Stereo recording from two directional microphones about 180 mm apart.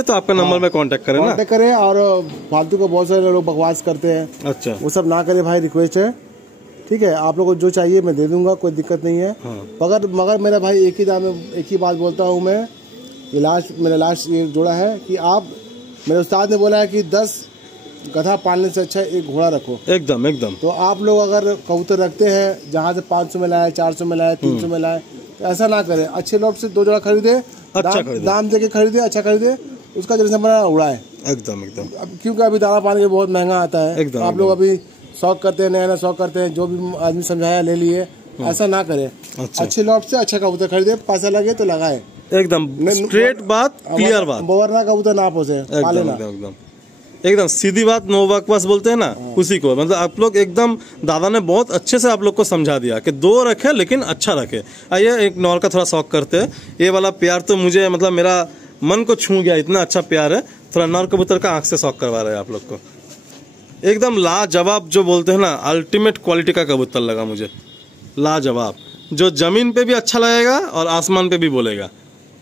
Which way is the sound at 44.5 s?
45° right (ahead or behind).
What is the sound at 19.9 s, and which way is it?
A man's voice, 10° left (ahead or behind).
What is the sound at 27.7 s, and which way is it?
A man's voice, 10° left (ahead or behind).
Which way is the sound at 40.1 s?
50° right (ahead or behind).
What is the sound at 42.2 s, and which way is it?
A man's voice, 10° left (ahead or behind).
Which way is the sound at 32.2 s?
30° right (ahead or behind).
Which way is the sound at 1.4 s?
45° right (ahead or behind).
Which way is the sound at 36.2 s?
30° right (ahead or behind).